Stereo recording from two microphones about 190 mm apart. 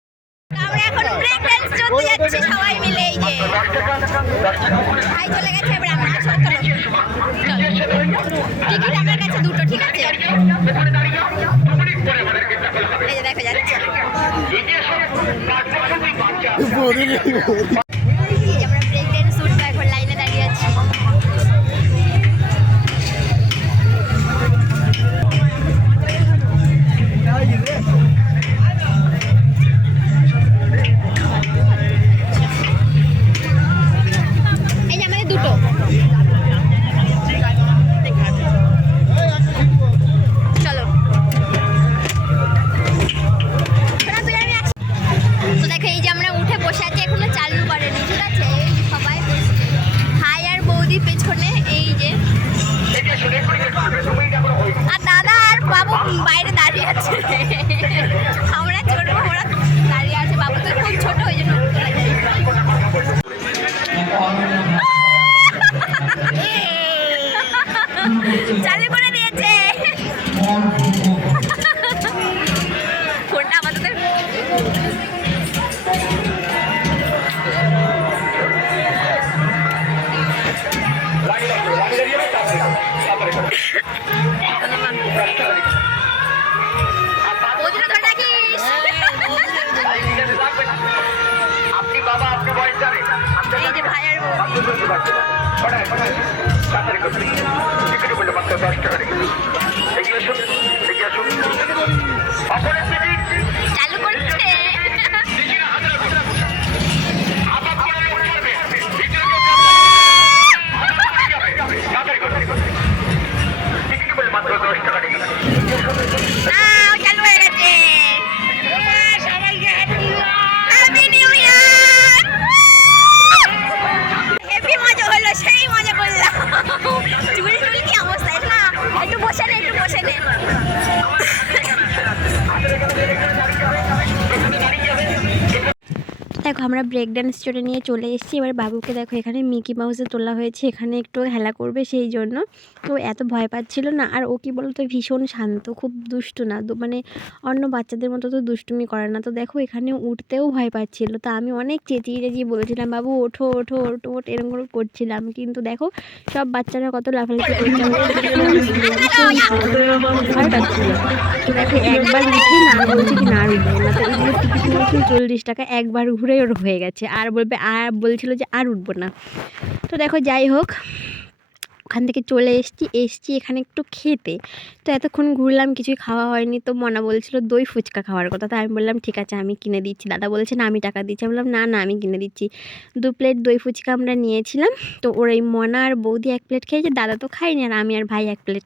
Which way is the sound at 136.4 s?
Centre (ahead or behind).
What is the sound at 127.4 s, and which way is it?
Chatter, 25° right (ahead or behind).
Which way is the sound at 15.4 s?
50° right (ahead or behind).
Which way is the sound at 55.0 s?
10° right (ahead or behind).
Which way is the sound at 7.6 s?
55° right (ahead or behind).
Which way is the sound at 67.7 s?
10° right (ahead or behind).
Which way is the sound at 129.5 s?
15° right (ahead or behind).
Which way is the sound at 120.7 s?
20° right (ahead or behind).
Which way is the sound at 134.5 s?
40° right (ahead or behind).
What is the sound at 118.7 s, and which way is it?
Music, 40° right (ahead or behind).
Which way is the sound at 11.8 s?
55° right (ahead or behind).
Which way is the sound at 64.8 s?
Centre (ahead or behind).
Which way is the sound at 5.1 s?
15° left (ahead or behind).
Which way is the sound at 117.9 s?
20° right (ahead or behind).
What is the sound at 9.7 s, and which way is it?
Speech, 50° right (ahead or behind).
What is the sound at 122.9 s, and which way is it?
Music, 15° right (ahead or behind).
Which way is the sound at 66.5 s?
50° right (ahead or behind).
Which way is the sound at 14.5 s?
50° right (ahead or behind).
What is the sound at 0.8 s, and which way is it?
Speech, centre (ahead or behind).